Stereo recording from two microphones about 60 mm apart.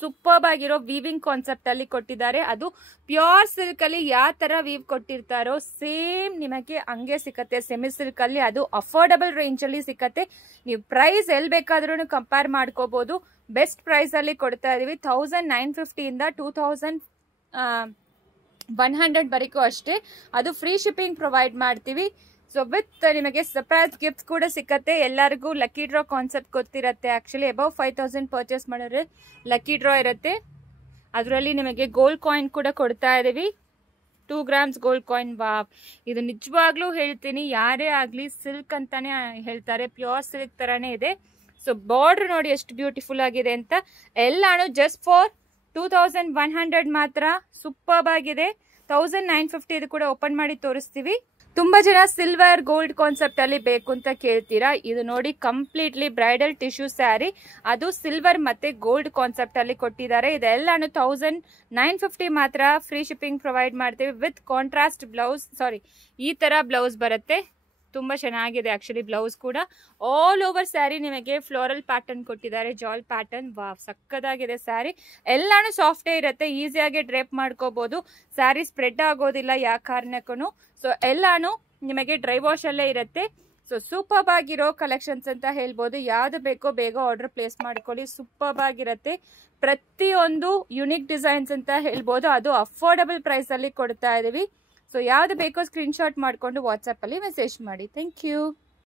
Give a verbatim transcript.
Superb ಆಗಿರೋ weaving concept ಅಲ್ಲಿ ಕೊಟ್ಟಿದ್ದಾರೆ. ಅದು ಪ್ಯೂರ್ ಸಿಲ್ಕ್ ಅಲ್ಲಿ ಯಾವ ತರ ವೀವ್ ಕೊಟ್ಟಿರ್ತಾರೋ ಸೇಮ್ ನಿಮಗೆ ಹಂಗೆ ಸಿಕ್ಕತ್ತೆ ಸೆಮಿ ಸಿಲ್ಕ್ ಅಲ್ಲಿ. ಅದು ಅಫೋರ್ಡಬಲ್ ರೇಂಜ್ ಅಲ್ಲಿ ಸಿಕ್ಕತ್ತೆ. ನೀವು ಪ್ರೈಸ್ ಎಲ್ಲಿ ಬೇಕಾದ್ರೂ ಕಂಪೇರ್ ಮಾಡ್ಕೋಬಹುದು. ಬೆಸ್ಟ್ ಪ್ರೈಸ್ ಅಲ್ಲಿ ಕೊಡ್ತಾ ಇದೀವಿ. ತೌಸಂಡ್ ನೈನ್ ಫಿಫ್ಟಿ ಇಂದ ಟೂ ತೌಸಂಡ್ ಒನ್ ಹಂಡ್ರೆಡ್ ವರೆಗೂ ಅಷ್ಟೇ. ಅದು ಫ್ರೀ ಶಿಪ್ಪಿಂಗ್ ಪ್ರೊವೈಡ್ ಮಾಡ್ತೀವಿ. ಸೊ ವಿತ್ ನಿಮಗೆ ಸರ್ಪ್ರೈಸ್ ಗಿಫ್ಟ್ ಕೂಡ ಸಿಕ್ಕತ್ತೆ. ಎಲ್ಲರಿಗೂ ಲಕ್ಕಿ ಡ್ರಾ ಕಾನ್ಸೆಪ್ಟ್ ಗೊತ್ತಿರುತ್ತೆ. Actually above five thousand purchase ಮಾಡಿದ್ರೆ ಲಕ್ಕಿ ಡ್ರಾ ಇರುತ್ತೆ. ಅದರಲ್ಲಿ ನಿಮಗೆ ಗೋಲ್ಡ್ ಕಾಯಿನ್ ಕೂಡ ಕೊಡ್ತಾ ಇದೀವಿ. Two grams gold coin. Wow, ಇದು ನಿಜವಾಗ್ಲೂ ಹೇಳ್ತೀನಿ, ಯಾರೇ ಆಗ್ಲಿ ಸಿಲ್ಕ್ ಅಂತಾನೆ ಹೇಳ್ತಾರೆ, ಪ್ಯೂರ್ ಸಿಲ್ಕ್ ತರಾನೇ ಇದೆ. ಸೊ ಬಾರ್ಡರ್ ನೋಡಿ ಎಷ್ಟು ಬ್ಯೂಟಿಫುಲ್ ಆಗಿದೆ ಅಂತ. ಎಲ್ಲಾನು just for two thousand one hundred ಮಾತ್ರ. ಸೂಪರ್ಬ್ ಆಗಿದೆ. ತೌಸಂಡ್ ನೈನ್ ಫಿಫ್ಟಿ ಇದು ಕೂಡ ಓಪನ್ ಮಾಡಿ ತೋರಿಸ್ತೀವಿ. ತುಂಬಾ ಜನ ಸಿಲ್ವರ್ ಗೋಲ್ಡ್ ಕಾನ್ಸೆಪ್ಟ್ ಅಲ್ಲಿ ಬೇಕು ಅಂತ ಕೇಳ್ತೀರಾ. ಇದು ನೋಡಿ ಕಂಪ್ಲೀಟ್ಲಿ ಬ್ರೈಡಲ್ ಟಿಶ್ಯೂ ಸ್ಯಾರಿ. ಅದು ಸಿಲ್ವರ್ ಮತ್ತೆ ಗೋಲ್ಡ್ ಕಾನ್ಸೆಪ್ಟ್ ಅಲ್ಲಿ ಕೊಟ್ಟಿದ್ದಾರೆ. ಇದೆಲ್ಲಾನು ತೌಸಂಡ್ ನೈನ್ ಫಿಫ್ಟಿ ಮಾತ್ರ. ಫ್ರೀ ಶಿಪ್ಪಿಂಗ್ ಪ್ರೊವೈಡ್ ಮಾಡ್ತೀವಿ ವಿತ್ ಕಾಂಟ್ರಾಸ್ಟ್ ಬ್ಲೌಸ್. ಸಾರಿ, ಈ ತರ ಬ್ಲೌಸ್ ಬರುತ್ತೆ. ತುಂಬಾ ಚೆನ್ನಾಗಿದೆ ಆಕ್ಚುಲಿ ಬ್ಲೌಸ್ ಕೂಡ. ಆಲ್ ಓವರ್ ಸ್ಯಾರಿ ನಿಮಗೆ ಫ್ಲೋರಲ್ ಪ್ಯಾಟರ್ನ್ ಕೊಟ್ಟಿದ್ದಾರೆ, ಜಾಲ್ ಪ್ಯಾಟರ್ನ್. ವಾವ್, ಸಕ್ಕದಾಗಿದೆ ಸ್ಯಾರಿ. ಎಲ್ಲಾನು ಸಾಫ್ಟೇ ಇರುತ್ತೆ, ಈಸಿಯಾಗಿ ಡ್ರೇಪ್ ಮಾಡ್ಕೋಬಹುದು. ಸ್ಯಾರಿ ಸ್ಪ್ರೆಡ್ ಆಗೋದಿಲ್ಲ ಯಾವ ಕಾರಣಕ್ಕೂ. ಸೊ ಎಲ್ಲಾನು ನಿಮಗೆ ಡ್ರೈ ವಾಶ್ ಅಲ್ಲೇ ಇರುತ್ತೆ. ಸೊ ಸೂಪರ್ಬ್ ಆಗಿರೋ ಕಲೆಕ್ಷನ್ಸ್ ಅಂತ ಹೇಳ್ಬೋದು. ಯಾವ್ದು ಬೇಕೋ ಬೇಗ ಆರ್ಡರ್ ಪ್ಲೇಸ್ ಮಾಡ್ಕೊಳ್ಳಿ. ಸೂಪರ್ಬ್ ಆಗಿರುತ್ತೆ. ಪ್ರತಿಯೊಂದು ಯುನಿಕ್ ಡಿಸೈನ್ಸ್ ಅಂತ ಹೇಳ್ಬೋದು. ಅದು ಅಫೋರ್ಡಬಲ್ ಪ್ರೈಸ್ ಅಲ್ಲಿ ಕೊಡ್ತಾ ಇದೀವಿ. ಸೊ ಯಾವ್ದು ಬೇಕೋ ಸ್ಕ್ರೀನ್ ಶಾಟ್ ಮಾಡ್ಕೊಂಡು ವಾಟ್ಸ್ಆಪ್ ಅಲ್ಲಿ ಮೆಸೇಜ್ ಮಾಡಿ. Thank you.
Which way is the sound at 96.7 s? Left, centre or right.
Right.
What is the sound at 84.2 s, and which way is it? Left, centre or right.
A woman's voice, right.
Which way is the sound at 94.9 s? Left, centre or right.
Right.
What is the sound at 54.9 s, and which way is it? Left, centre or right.
A woman's voice, centre.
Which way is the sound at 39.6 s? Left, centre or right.
Right.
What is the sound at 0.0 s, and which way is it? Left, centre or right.
A woman's voice, right.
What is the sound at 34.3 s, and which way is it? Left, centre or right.
Speech, centre.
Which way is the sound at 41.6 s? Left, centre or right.
Centre.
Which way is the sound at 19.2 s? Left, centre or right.
Right.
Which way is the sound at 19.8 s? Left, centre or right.
Right.